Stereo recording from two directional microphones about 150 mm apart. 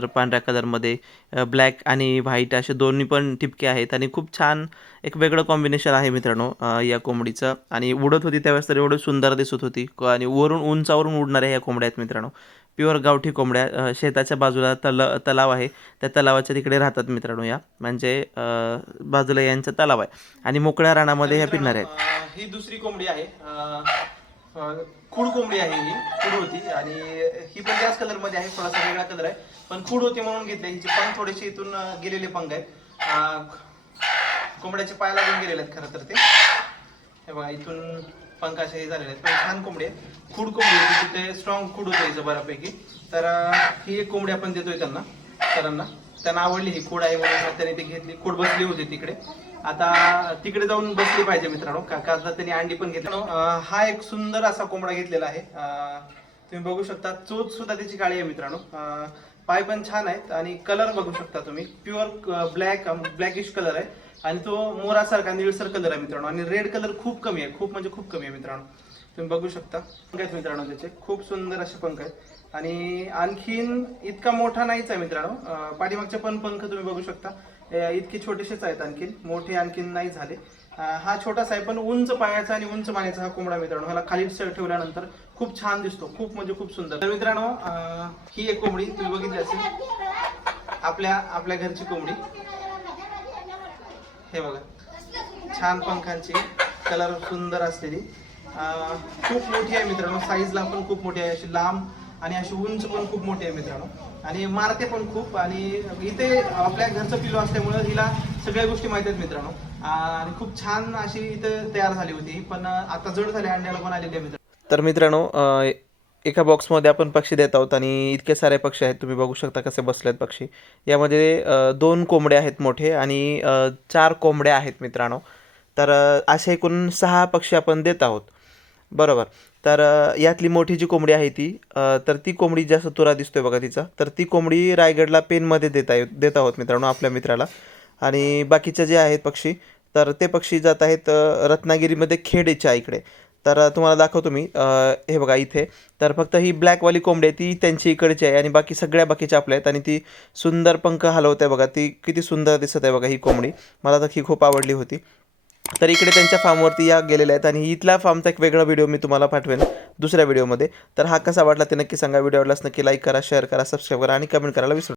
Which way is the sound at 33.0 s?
5° left (ahead or behind).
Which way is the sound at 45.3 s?
5° left (ahead or behind).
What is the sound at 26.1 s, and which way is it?
Speech, 5° left (ahead or behind).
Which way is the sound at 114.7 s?
20° left (ahead or behind).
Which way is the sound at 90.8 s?
5° right (ahead or behind).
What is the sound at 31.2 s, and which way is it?
Speech, 5° right (ahead or behind).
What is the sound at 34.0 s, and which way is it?
Crow, 5° left (ahead or behind).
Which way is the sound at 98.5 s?
5° right (ahead or behind).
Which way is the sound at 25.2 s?
10° right (ahead or behind).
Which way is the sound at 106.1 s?
5° right (ahead or behind).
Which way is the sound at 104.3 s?
5° right (ahead or behind).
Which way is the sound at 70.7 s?
10° right (ahead or behind).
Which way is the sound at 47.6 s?
10° right (ahead or behind).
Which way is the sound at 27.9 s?
10° right (ahead or behind).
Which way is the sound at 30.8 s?
5° left (ahead or behind).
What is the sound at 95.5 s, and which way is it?
Speech, 5° right (ahead or behind).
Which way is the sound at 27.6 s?
5° left (ahead or behind).